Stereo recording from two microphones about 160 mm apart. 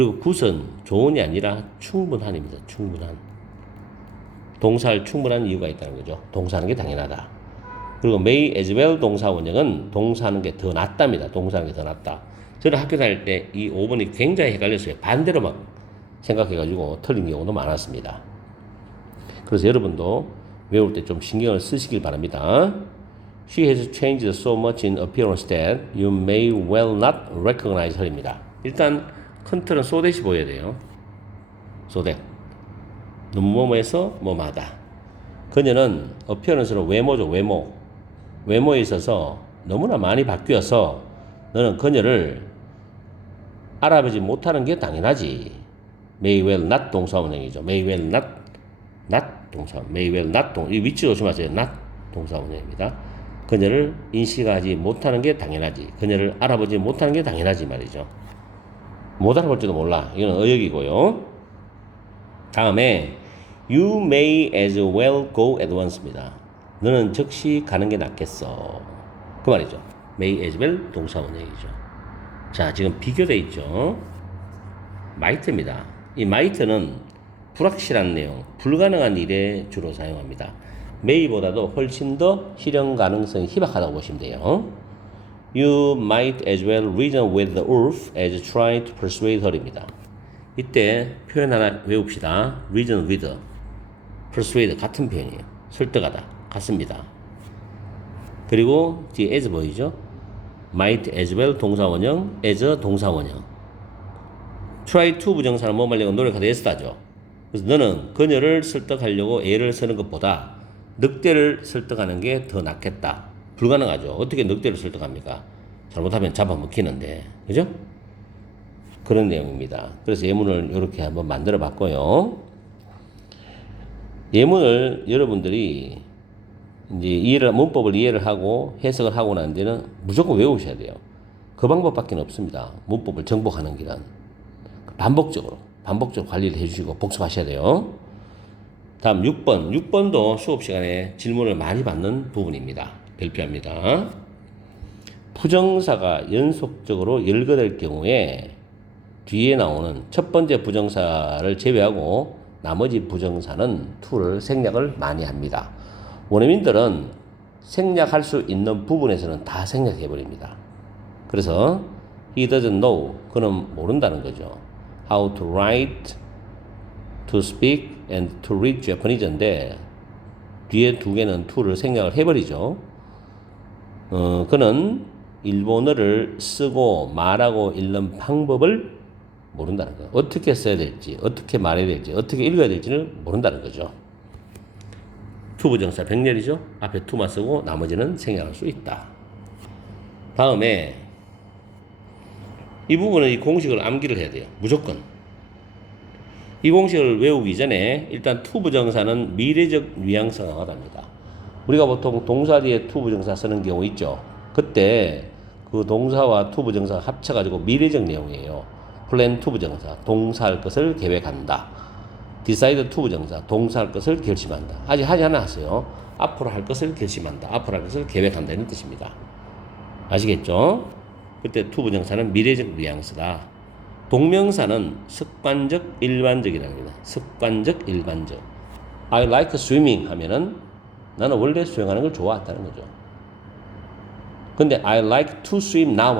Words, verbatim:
그리고 굿은 좋은이 아니라 충분한입니다. 충분한. 동사할 충분한 이유가 있다는 거죠. 동사하는 게 당연하다. 그리고 may as well 동사 원형은 동사하는 게 더 낫답니다. 동사하는 게 더 낫다. 저는 학교 다닐 때 이 오 번이 굉장히 헷갈렸어요. 반대로 막 생각해가지고 틀린 경우도 많았습니다. 그래서 여러분도 외울 때 좀 신경을 쓰시길 바랍니다. She has changed so much in appearance that you may well not recognize her입니다. 일단 큰 틀은 so that이 보여야 돼요. so that. 뭐뭐에서 뭐마다. 그녀는 appearance로 외모죠. 외모. 외모에 있어서 너무나 많이 바뀌어서 너는 그녀를 알아보지 못하는 게 당연하지. may well not 동사 원형이죠. may well not, not 동사, may well not 동, 이 위치 조심하세요. not 동사 원형입니다. 그녀를 인식하지 못하는 게 당연하지. 그녀를 알아보지 못하는 게 당연하지 말이죠. 못 알아볼지도 몰라. 이건 어역이고요. 다음에 you may as well go at once입니다. 너는 즉시 가는 게 낫겠어. 그 말이죠. may as well 동사 원형이죠. 자, 지금 비교돼 있죠. might입니다. 이 might는 불확실한 내용, 불가능한 일에 주로 사용합니다. may보다도 훨씬 더 실현 가능성이 희박하다고 보시면 돼요. You might as well reason with the wolf as try to persuade her입니다. 이때 표현 하나 외웁시다. reason with, persuade 같은 표현이에요. 설득하다, 같습니다. 그리고 뒤에 as 보이죠? might as well 동사원형, as 동사원형. try to 부정사는 뭐 말려고 노력하다 했다죠. 그래서 너는 그녀를 설득하려고 애를 쓰는 것보다 늑대를 설득하는 게 더 낫겠다. 불가능하죠. 어떻게 늑대를 설득합니까? 잘못하면 잡아먹히는데. 그죠? 그런 내용입니다. 그래서 예문을 이렇게 한번 만들어 봤고요. 예문을 여러분들이 이제 이해를, 문법을 이해를 하고 해석을 하고 난 뒤는 무조건 외우셔야 돼요. 그 방법밖에 없습니다. 문법을 정복하는 길은. 반복적으로, 반복적으로 관리를 해주시고 복습하셔야 돼요. 다음 육 번. 육 번도 수업 시간에 질문을 많이 받는 부분입니다. 별표합니다. 부정사가 연속적으로 열거될 경우에 뒤에 나오는 첫 번째 부정사를 제외하고 나머지 부정사는 to를 생략을 많이 합니다. 원어민들은 생략할 수 있는 부분에서는 다 생략해버립니다. 그래서 he doesn't know, 그는 모른다는 거죠. how to write, to speak, and to read Japanese인데 뒤에 두 개는 to를 생략을 해버리죠. 어, 그는 일본어를 쓰고 말하고 읽는 방법을 모른다는 거예요. 어떻게 써야 될지, 어떻게 말해야 될지, 어떻게 읽어야 될지를 모른다는 거죠. to 부정사 병렬이죠. 앞에 to만 쓰고 나머지는 생략할 수 있다. 다음에 이 부분은 이 공식을 암기를 해야 돼요. 무조건. 이 공식을 외우기 전에 일단 to 부정사는 미래적 뉘앙스가 강하답니다. 우리가 보통 동사 뒤에 to 부정사 쓰는 경우 있죠. 그때 그 동사와 to 부정사가 합쳐가지고 미래적 내용이에요. plan to 부정사, 동사할 것을 계획한다. decide to 부정사, 동사할 것을 결심한다. 아직 하지 않았어요. 앞으로 할 것을 결심한다. 앞으로 할 것을 계획한다. 이런 뜻입니다. 아시겠죠? 그때 to 부정사는 미래적 뉘앙스다. 동명사는 습관적, 일반적이라는 겁니다. 습관적, 일반적. I like swimming 하면은 나는 원래 수영하는 걸 좋아한다는 거죠. 근데 I like to swim now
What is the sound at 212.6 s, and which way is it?
Speech, 30° right (ahead or behind).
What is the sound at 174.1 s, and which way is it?
Speech, 35° right (ahead or behind).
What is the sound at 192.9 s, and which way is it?
A man's voice, 40° right (ahead or behind).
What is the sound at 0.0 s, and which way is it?
A man's voice, 45° right (ahead or behind).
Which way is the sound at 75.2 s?
40° right (ahead or behind).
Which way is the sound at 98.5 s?
45° right (ahead or behind).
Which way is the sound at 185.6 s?
50° right (ahead or behind).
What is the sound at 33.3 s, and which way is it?
Speech, 45° right (ahead or behind).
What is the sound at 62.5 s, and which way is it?
Speech, 45° right (ahead or behind).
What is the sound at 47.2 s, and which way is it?
Speech, 35° right (ahead or behind).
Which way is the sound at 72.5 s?
45° right (ahead or behind).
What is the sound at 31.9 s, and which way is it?
Speech, 50° right (ahead or behind).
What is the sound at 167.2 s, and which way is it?
Speech, 30° right (ahead or behind).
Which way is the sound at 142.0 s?
45° right (ahead or behind).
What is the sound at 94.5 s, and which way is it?
Speech, 55° right (ahead or behind).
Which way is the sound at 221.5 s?
45° right (ahead or behind).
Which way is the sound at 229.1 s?
40° right (ahead or behind).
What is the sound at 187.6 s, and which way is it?
Speech, 55° right (ahead or behind).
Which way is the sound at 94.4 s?
50° right (ahead or behind).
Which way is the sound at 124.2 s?
40° right (ahead or behind).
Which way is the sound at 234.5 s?
35° right (ahead or behind).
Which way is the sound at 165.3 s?
35° right (ahead or behind).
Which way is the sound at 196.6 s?
50° right (ahead or behind).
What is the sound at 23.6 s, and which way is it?
Speech, 35° right (ahead or behind).